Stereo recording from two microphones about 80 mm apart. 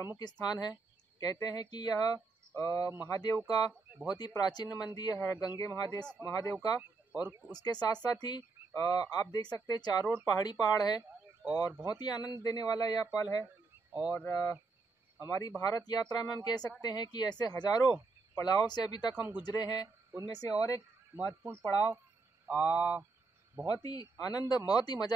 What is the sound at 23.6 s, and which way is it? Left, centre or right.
Speech, left.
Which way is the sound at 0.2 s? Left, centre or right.
Left.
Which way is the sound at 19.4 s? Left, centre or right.
Left.